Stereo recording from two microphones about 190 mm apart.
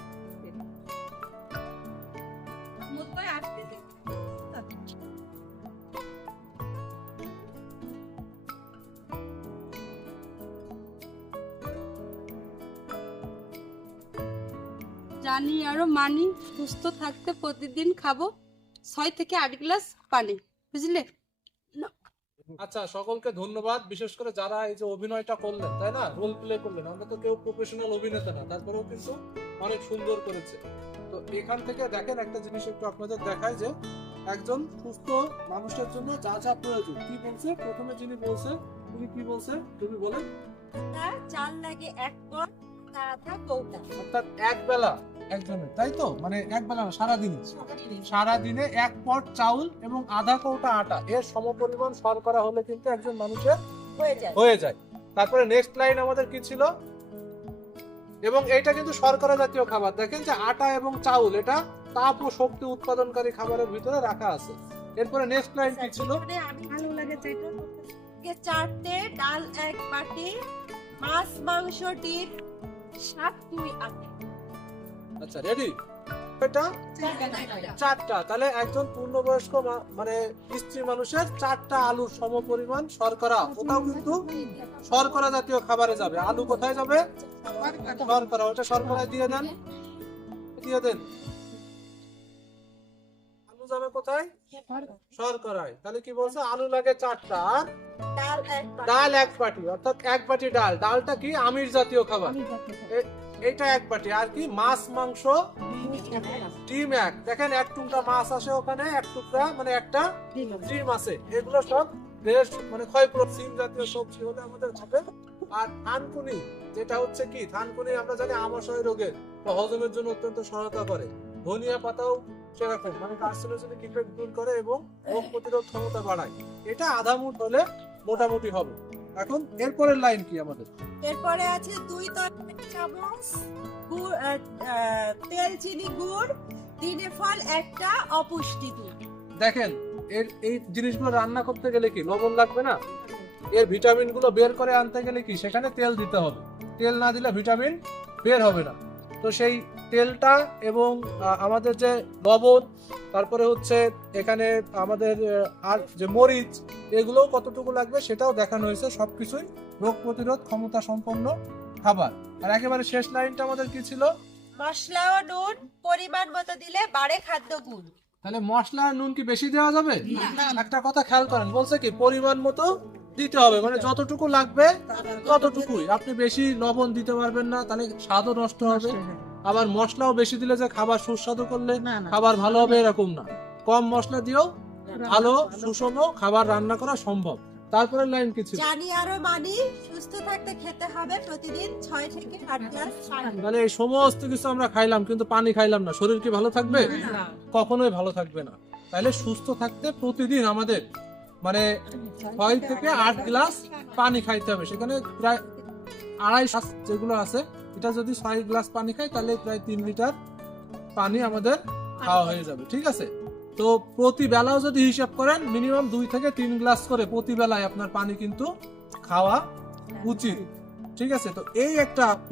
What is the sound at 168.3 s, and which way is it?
A man's voice, 25° left (ahead or behind).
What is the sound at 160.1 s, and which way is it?
Speech, 20° right (ahead or behind).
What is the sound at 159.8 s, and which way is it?
Speech, centre (ahead or behind).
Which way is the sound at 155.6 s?
10° right (ahead or behind).